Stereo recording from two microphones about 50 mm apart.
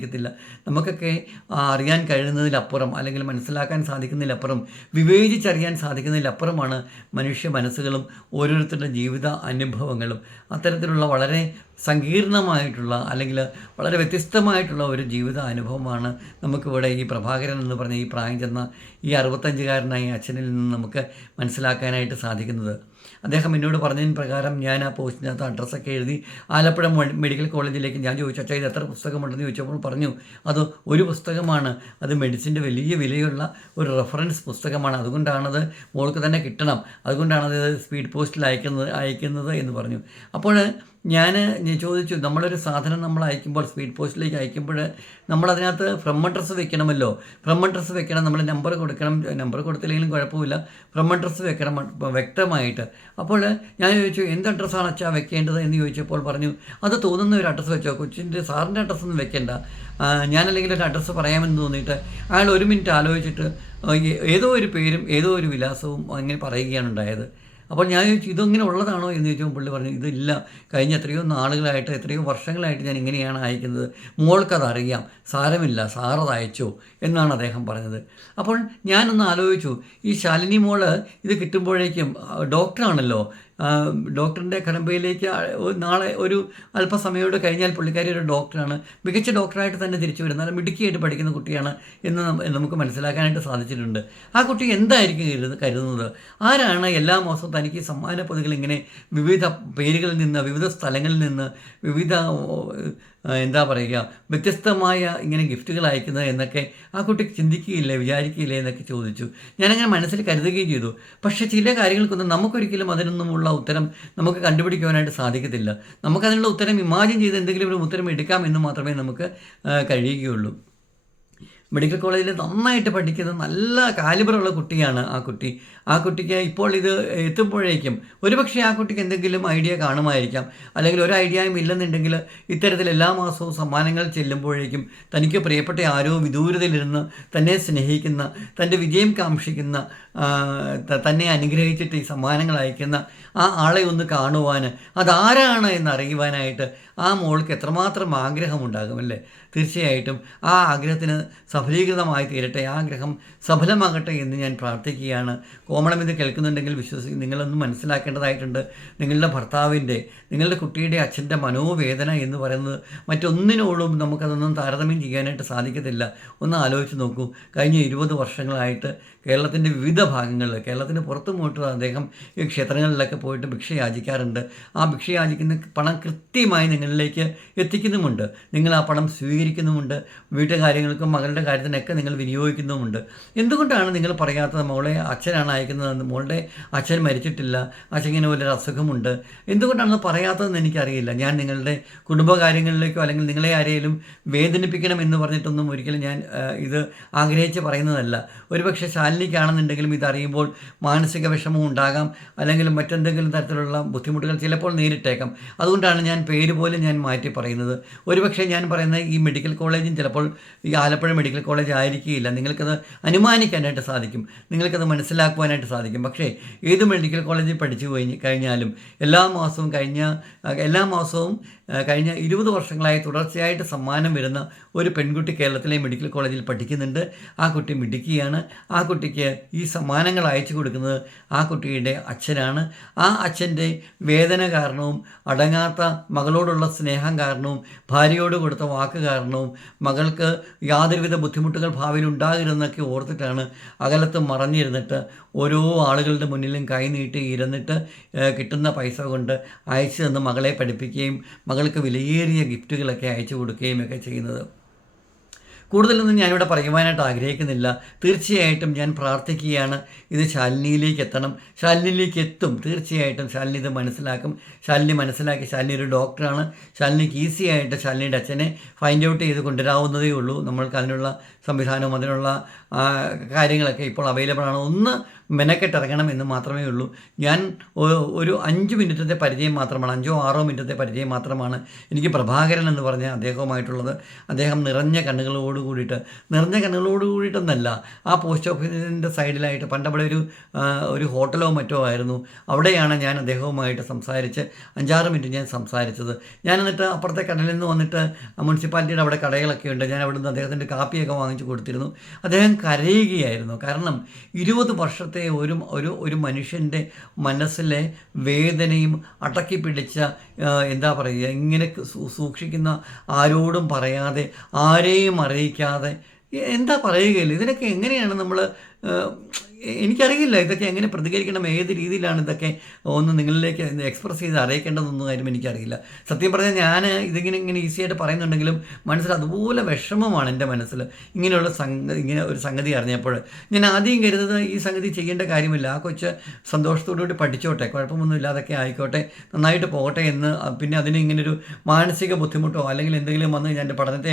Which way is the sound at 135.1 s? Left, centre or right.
Centre.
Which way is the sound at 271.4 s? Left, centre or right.
Centre.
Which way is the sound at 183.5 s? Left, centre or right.
Left.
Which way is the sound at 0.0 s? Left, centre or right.
Left.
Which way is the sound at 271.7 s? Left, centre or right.
Left.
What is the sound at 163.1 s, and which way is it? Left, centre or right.
A man's voice, left.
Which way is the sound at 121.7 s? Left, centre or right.
Left.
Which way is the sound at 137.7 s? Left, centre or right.
Left.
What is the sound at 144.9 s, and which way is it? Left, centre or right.
Speech, centre.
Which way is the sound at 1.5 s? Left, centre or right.
Centre.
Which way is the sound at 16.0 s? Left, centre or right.
Centre.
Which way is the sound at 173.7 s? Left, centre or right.
Centre.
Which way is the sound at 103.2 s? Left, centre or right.
Centre.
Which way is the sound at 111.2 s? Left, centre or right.
Centre.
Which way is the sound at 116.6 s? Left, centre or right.
Left.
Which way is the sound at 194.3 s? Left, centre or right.
Left.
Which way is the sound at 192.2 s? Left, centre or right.
Left.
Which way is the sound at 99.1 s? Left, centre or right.
Centre.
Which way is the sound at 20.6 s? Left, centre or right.
Centre.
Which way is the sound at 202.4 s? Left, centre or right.
Left.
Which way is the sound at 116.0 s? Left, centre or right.
Centre.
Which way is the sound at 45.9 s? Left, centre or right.
Left.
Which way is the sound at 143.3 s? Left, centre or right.
Centre.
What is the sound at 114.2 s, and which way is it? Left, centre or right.
Speech, left.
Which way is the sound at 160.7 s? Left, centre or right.
Left.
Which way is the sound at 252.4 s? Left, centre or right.
Centre.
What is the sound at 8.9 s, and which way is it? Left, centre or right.
Speech, left.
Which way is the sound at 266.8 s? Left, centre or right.
Centre.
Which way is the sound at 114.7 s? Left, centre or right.
Left.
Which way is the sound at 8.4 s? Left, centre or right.
Centre.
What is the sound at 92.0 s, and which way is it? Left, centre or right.
Speech, left.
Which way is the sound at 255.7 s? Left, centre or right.
Left.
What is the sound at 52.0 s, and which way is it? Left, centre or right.
Speech, left.